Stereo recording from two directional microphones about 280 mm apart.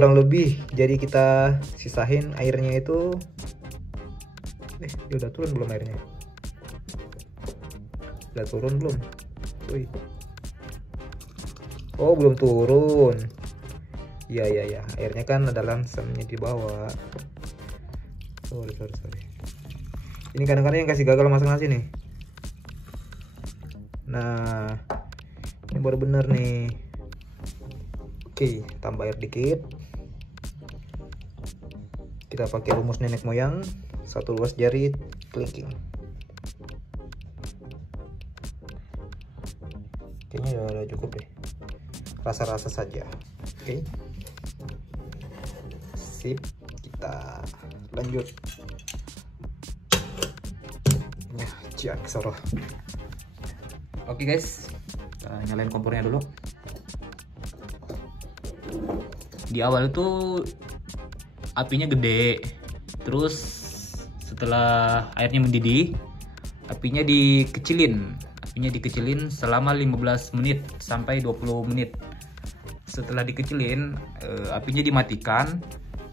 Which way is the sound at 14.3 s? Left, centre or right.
Centre.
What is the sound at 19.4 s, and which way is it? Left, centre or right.
Speech, centre.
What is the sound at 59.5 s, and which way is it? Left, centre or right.
Speech, centre.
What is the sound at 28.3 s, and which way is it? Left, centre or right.
Speech, centre.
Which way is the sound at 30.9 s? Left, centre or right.
Centre.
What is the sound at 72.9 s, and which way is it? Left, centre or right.
Speech, centre.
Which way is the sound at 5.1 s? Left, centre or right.
Centre.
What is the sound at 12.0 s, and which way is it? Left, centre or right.
Speech, centre.